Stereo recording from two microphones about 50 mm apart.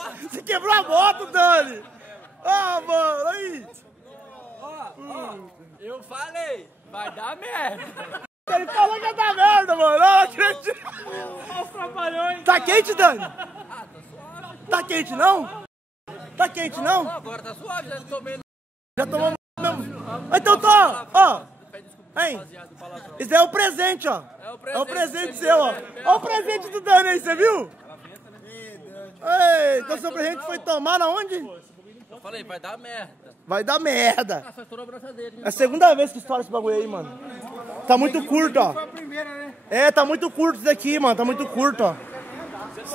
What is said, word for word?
Você quebrou a moto, Dani! Ah, mano, aí! Ó, ó, eu falei, vai dar merda! Ele falou que ia dar merda, mano! Não acredito! Olha os trapalhões! Tá quente, Dani? Ah, tá suave! Tá quente, não? Tá quente, não? Não, agora tá suave, já tomei. Já tomou mesmo? Então tô, ó! Hein? Isso daí é o presente, ó! É o presente, é o presente seu, ó! Olha o presente do Dani aí, você viu? Ei, então seu presente foi tomar na onde? Eu falei, vai dar merda. Vai dar merda. Ah, só estourou a braçadeira. É a segunda vez que estoura esse bagulho aí, mano. Tá muito curto, ó. É, tá muito curto isso aqui, mano. Tá muito curto, ó.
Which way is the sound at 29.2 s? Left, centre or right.
Right.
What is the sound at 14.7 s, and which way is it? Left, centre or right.
Speech, right.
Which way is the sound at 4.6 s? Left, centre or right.
Right.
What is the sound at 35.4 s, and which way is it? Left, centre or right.
A man's voice, right.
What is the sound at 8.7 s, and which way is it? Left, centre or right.
Speech, right.